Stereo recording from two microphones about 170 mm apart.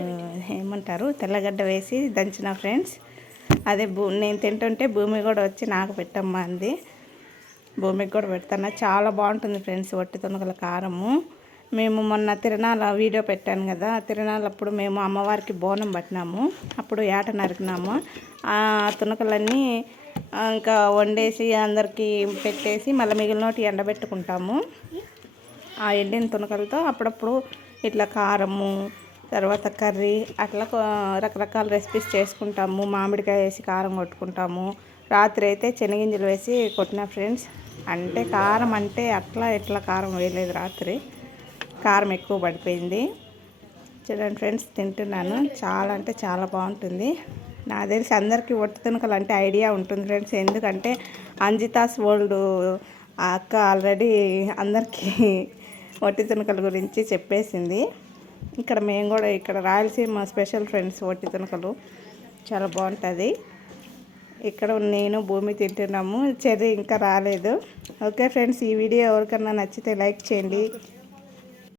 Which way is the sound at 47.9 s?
15° left (ahead or behind).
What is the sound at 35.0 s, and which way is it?
A woman's voice, 10° left (ahead or behind).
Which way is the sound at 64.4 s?
10° left (ahead or behind).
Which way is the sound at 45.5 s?
15° left (ahead or behind).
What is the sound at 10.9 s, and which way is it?
A woman's voice, 5° right (ahead or behind).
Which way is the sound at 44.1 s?
10° left (ahead or behind).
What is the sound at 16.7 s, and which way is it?
Speech, 5° left (ahead or behind).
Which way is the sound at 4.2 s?
10° left (ahead or behind).